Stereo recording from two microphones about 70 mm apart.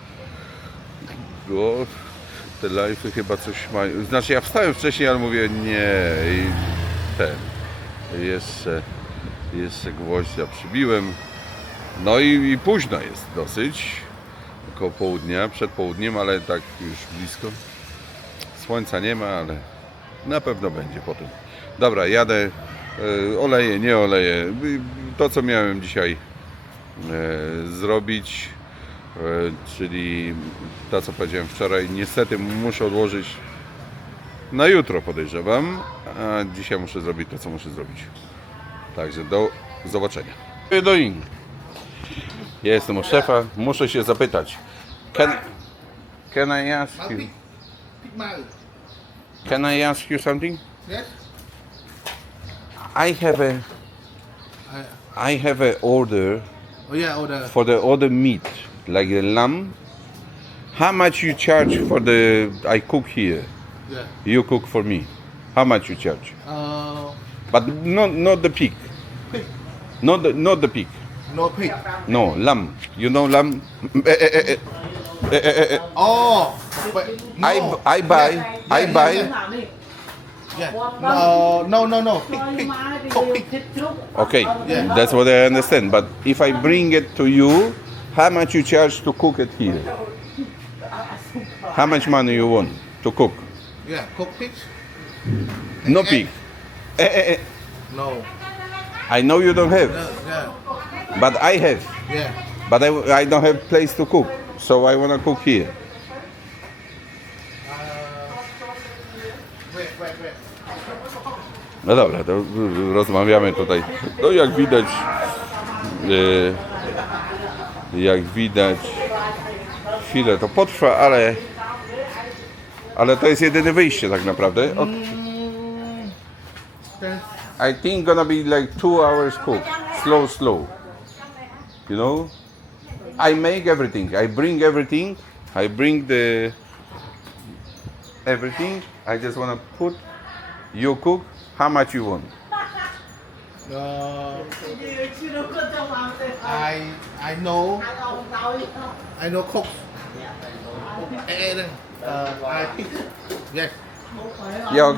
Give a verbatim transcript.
Bo te live'y chyba coś mają. Znaczy ja wstałem wcześniej, ale mówię nie. I ten. Jeszcze, jeszcze gwoździa przybiłem. No i, i późno jest dosyć. Około południa, przed południem, ale tak już blisko. Słońca nie ma, ale na pewno będzie potem. Dobra, jadę. Oleję, nie oleję. To co miałem dzisiaj zrobić, czyli to co powiedziałem wczoraj, niestety muszę odłożyć na jutro, podejrzewam, a dzisiaj muszę zrobić to co muszę zrobić. Także do zobaczenia. Do in. Ja jestem u szefa, muszę się zapytać. Can, can I ask you? Can I ask you something? Yes. I have a I have a order. Oh yeah, order. For the other meat, like the lamb. How much you charge for the I cook here? Yeah. You cook for me. How much you charge? Uh. But not not the pig. Pig. Not the not the pig. No pig. No lamb. You know lamb? Oh. No. I I buy yeah, I buy. Yeah, yeah. No, no, no, no. Pig, pig. Oh, pig. Okay, yeah. That's what I understand. But if I bring it to you, how much you charge to cook it here? How much money you want to cook? Yeah, cook pig. No pig. Eh, eh, eh. No. I know you don't have. Yeah, yeah. But I have. Yeah. But I, I don't have place to cook, so I want to cook here. No dobra, to rozmawiamy tutaj. No jak widać, jak widać, chwilę to potrwa, ale ale to jest jedyne wyjście tak naprawdę. I think gonna be like two hours cook, slow, slow. You know, I make everything. I bring everything. I bring the everything. I just wanna put. You cook. How much you want? Uh, I I know I know cook. Uh, I pick. Yes. Yeah.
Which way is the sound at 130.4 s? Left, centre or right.
Left.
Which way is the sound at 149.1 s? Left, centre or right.
Right.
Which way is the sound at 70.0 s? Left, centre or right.
Centre.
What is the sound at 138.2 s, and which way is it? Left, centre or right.
Speech, left.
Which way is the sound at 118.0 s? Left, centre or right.
Centre.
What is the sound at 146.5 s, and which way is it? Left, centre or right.
Speech, centre.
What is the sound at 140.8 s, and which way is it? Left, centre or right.
Speech, centre.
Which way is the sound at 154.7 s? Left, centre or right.
Centre.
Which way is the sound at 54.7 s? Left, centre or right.
Centre.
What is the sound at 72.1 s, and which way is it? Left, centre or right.
Speech, centre.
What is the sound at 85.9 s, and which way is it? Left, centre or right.
Speech, left.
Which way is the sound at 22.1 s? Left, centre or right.
Centre.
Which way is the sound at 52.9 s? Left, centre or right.
Centre.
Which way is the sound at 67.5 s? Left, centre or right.
Centre.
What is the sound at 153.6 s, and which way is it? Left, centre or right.
Speech, right.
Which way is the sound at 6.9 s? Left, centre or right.
Centre.